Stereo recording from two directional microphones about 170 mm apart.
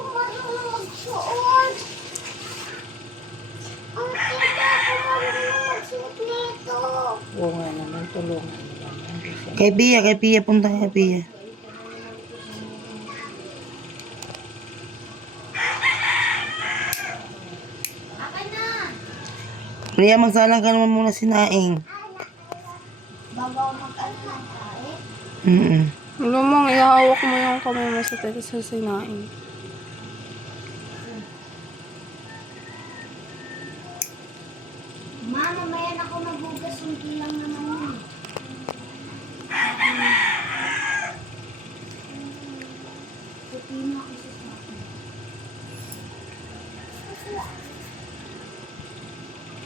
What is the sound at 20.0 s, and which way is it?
Speech, 55° right (ahead or behind).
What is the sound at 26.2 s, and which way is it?
Speech, centre (ahead or behind).